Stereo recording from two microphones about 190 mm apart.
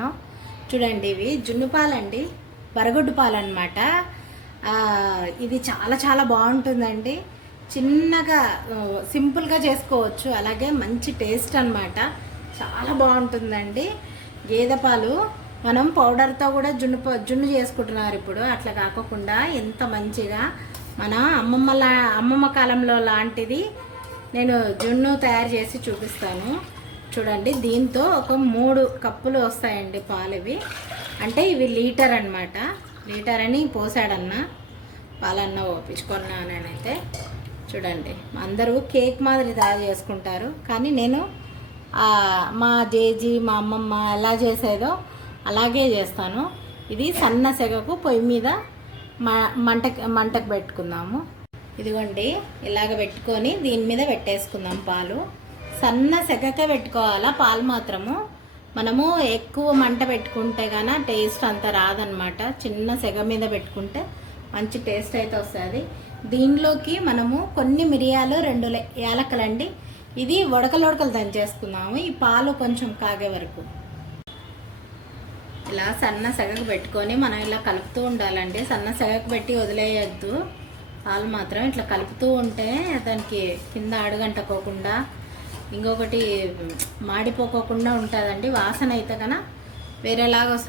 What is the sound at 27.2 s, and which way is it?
A woman's voice, 50° right (ahead or behind).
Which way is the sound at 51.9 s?
40° right (ahead or behind).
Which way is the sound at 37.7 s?
60° right (ahead or behind).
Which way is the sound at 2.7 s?
40° right (ahead or behind).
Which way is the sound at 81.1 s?
65° right (ahead or behind).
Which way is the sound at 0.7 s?
40° right (ahead or behind).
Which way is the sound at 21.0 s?
55° right (ahead or behind).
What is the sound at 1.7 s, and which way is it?
A woman's voice, 55° right (ahead or behind).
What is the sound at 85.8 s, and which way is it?
A woman's voice, 60° right (ahead or behind).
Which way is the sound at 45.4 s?
25° right (ahead or behind).